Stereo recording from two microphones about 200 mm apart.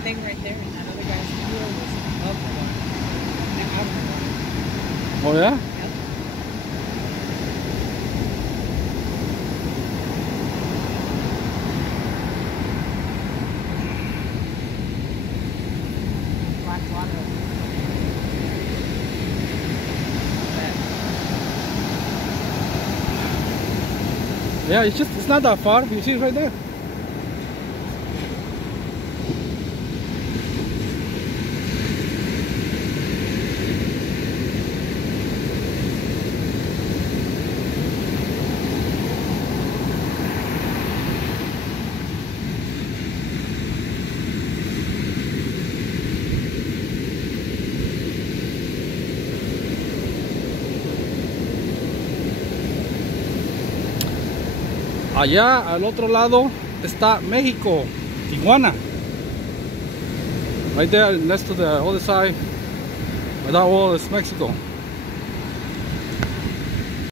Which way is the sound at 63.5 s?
30° right (ahead or behind).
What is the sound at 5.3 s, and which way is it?
Speech, 25° right (ahead or behind).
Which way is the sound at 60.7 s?
30° right (ahead or behind).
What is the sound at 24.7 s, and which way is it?
Speech, 25° right (ahead or behind).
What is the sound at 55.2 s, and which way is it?
Speech, 25° right (ahead or behind).